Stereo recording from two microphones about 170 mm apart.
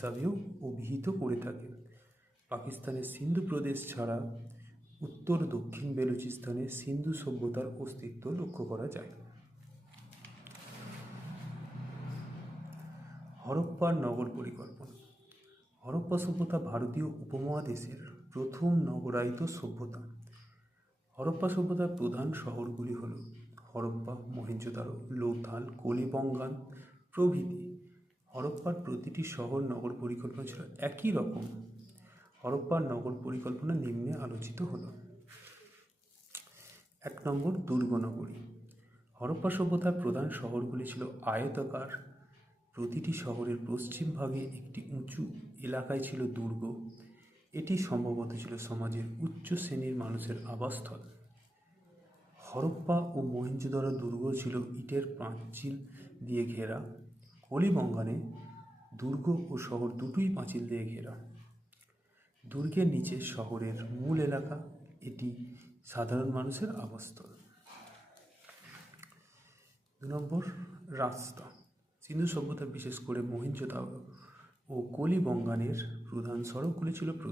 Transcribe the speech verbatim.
হিসাবেও অভিহিত করে থাকে। পাকিস্তানের সিন্ধু প্রদেশ ছাড়া উত্তর দক্ষিণ বেলুচিস্তানে সিন্ধু সভ্যতার অস্তিত্ব লক্ষ্য করা যায়। হরপ্পার নগর পরিকল্পনা। হরপ্পা সভ্যতা ভারতীয় উপমহাদেশের প্রথম নগরায়িত সভ্যতা। হরপ্পা সভ্যতার প্রধান শহরগুলি হল হরপ্পা, মহেঞ্জোদারো, লোথাল, কালিবঙ্গান প্রভৃতি। হরপ্পার প্রতিটি শহর নগর পরিকল্পনা ছিল একই রকম। হরপ্পার নগর পরিকল্পনা নিম্নে আলোচিত হল। এক নম্বর, দুর্গনগরী। হরপ্পা সভ্যতার প্রধান শহরগুলি ছিল আয়তাকার। প্রতিটি শহরের পশ্চিম ভাগে একটি উঁচু এলাকায় ছিল দুর্গ। এটি সম্ভবত ছিল সমাজের উচ্চ শ্রেণীর মানুষের আবাসস্থল। হরপ্পা ও মহেঞ্জোদারো দুর্গ ছিল ইটের পাঁচিল দিয়ে ঘেরা। কালিবঙ্গানে দুর্গ ও শহর দুটোই পাঁচিল দিয়ে ঘেরা। দুর্গের নিচে শহরের মূল এলাকা, এটি সাধারণ মানুষের আবাসস্থল। দু নম্বর, রাস্তা। সিন্ধু সভ্যতা বিশেষ করে মহেঞ্জোদারো ও কালিবঙ্গানের প্রধান সড়কগুলি ছিল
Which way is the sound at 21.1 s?
10° right (ahead or behind).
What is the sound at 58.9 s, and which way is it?
A man's voice, 15° right (ahead or behind).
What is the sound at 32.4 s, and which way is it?
Speech, 15° right (ahead or behind).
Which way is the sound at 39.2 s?
10° right (ahead or behind).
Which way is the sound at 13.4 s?
15° right (ahead or behind).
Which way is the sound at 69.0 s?
15° right (ahead or behind).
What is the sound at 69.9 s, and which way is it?
A man's voice, 15° right (ahead or behind).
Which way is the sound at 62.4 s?
10° right (ahead or behind).